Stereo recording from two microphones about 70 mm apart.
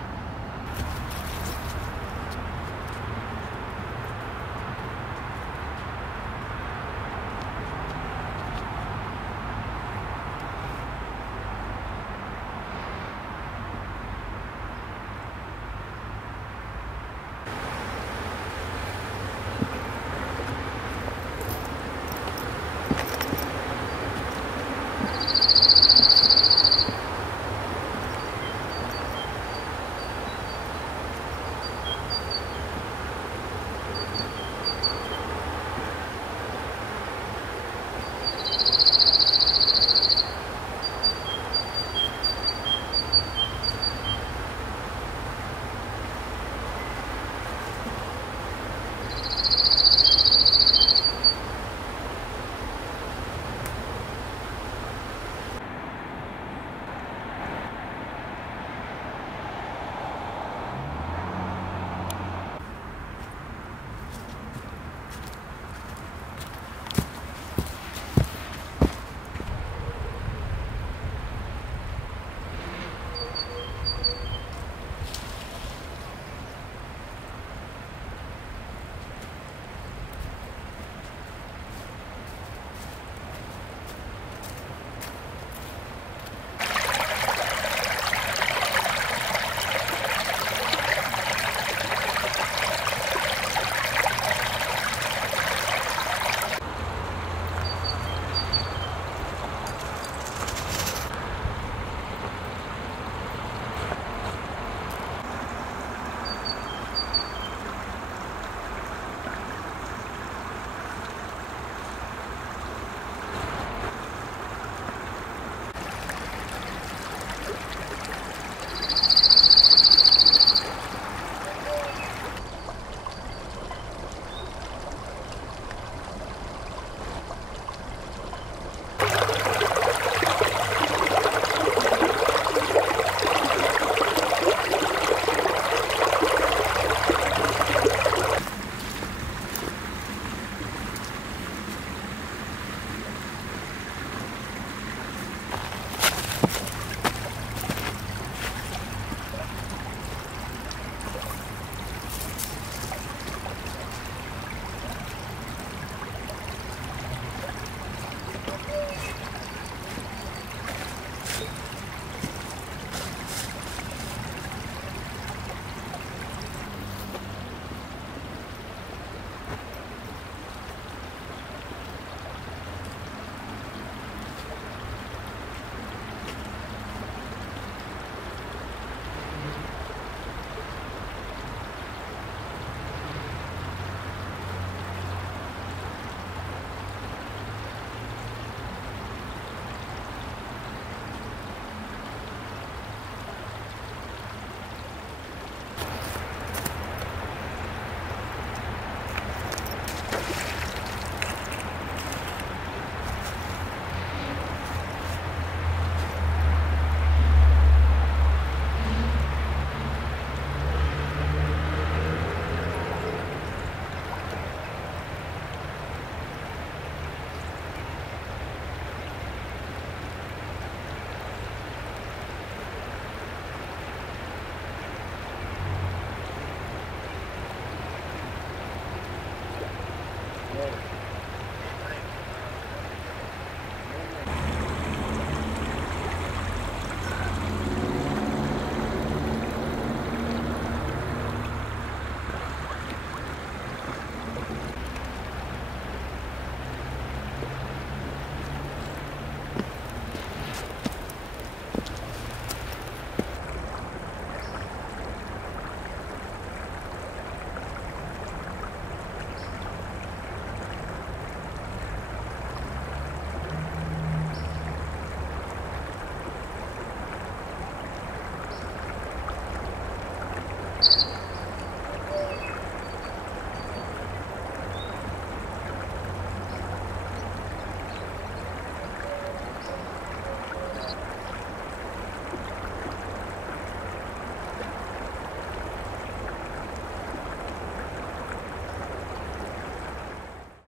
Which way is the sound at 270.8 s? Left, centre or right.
Centre.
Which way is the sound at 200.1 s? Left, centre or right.
Centre.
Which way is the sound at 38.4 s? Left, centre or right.
Centre.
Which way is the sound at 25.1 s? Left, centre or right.
Centre.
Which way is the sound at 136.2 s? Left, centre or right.
Centre.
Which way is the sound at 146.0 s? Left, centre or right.
Centre.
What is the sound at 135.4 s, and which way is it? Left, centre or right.
Trickle, centre.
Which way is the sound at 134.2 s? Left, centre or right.
Centre.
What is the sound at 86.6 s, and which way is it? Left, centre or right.
Stream, centre.